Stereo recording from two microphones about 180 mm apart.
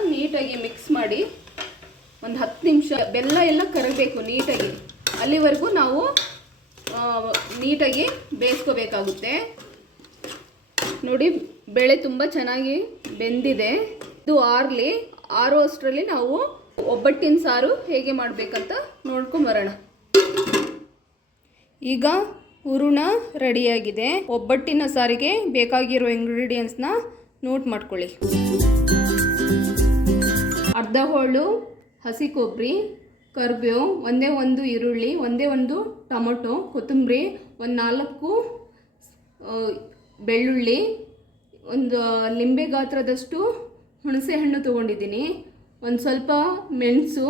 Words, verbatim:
ನೀಟಾಗಿ ಮಿಕ್ಸ್ ಮಾಡಿ ಒಂದು ಹತ್ತು ನಿಮಿಷ ಬೆಲ್ಲ ಎಲ್ಲ ಕರಗಬೇಕು ನೀಟಾಗಿ, ಅಲ್ಲಿವರೆಗೂ ನಾವು ನೀಟಾಗಿ ಬೇಯಿಸ್ಕೋಬೇಕಾಗುತ್ತೆ. ನೋಡಿ ಬೇಳೆ ತುಂಬ ಚೆನ್ನಾಗಿ ಬೆಂದಿದೆ. ಇದು ಆರ್ಲಿ ಆರೋ ಅಷ್ಟರಲ್ಲಿ ನಾವು ಒಬ್ಬಟ್ಟಿನ ಸಾರು ಹೇಗೆ ಮಾಡಬೇಕಂತ ನೋಡ್ಕೊಂಬರೋಣ. ಈಗ ಹೂರಣ ರೆಡಿಯಾಗಿದೆ. ಒಬ್ಬಟ್ಟಿನ ಸಾರಿಗೆ ಬೇಕಾಗಿರೋ ಇಂಗ್ರೀಡಿಯೆಂಟ್ಸ್ನ ನೋಟ್ ಮಾಡ್ಕೊಳ್ಳಿ. ಅರ್ಧ ಹೋಳು ಹಸಿ ಕೊಬ್ಬರಿ, ಕರಿಬೇವು, ಒಂದೇ ಒಂದು ಈರುಳ್ಳಿ, ಒಂದೇ ಒಂದು ಟೊಮೊಟೊ, ಕೊತ್ತಂಬರಿ, ಒಂದು ನಾಲ್ಕು ಬೆಳ್ಳುಳ್ಳಿ, ಒಂದು ಲಿಂಬೆ ಗಾತ್ರದಷ್ಟು ಹುಣಸೆ ಹಣ್ಣು ತೊಗೊಂಡಿದ್ದೀನಿ, ಒಂದು ಸ್ವಲ್ಪ ಮೆಣಸು,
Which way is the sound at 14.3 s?
65° right (ahead or behind).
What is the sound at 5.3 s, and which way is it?
A woman's voice, 60° right (ahead or behind).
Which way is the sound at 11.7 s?
65° right (ahead or behind).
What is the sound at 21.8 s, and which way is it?
A woman's voice, 10° left (ahead or behind).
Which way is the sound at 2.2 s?
60° right (ahead or behind).